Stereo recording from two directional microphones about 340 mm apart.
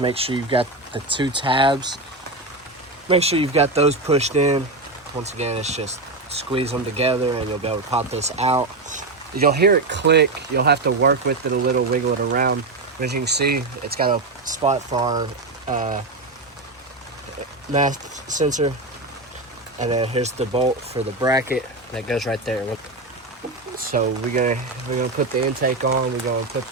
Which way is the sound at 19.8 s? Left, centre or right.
Centre.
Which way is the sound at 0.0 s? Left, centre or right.
Centre.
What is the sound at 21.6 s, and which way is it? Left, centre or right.
Speech, centre.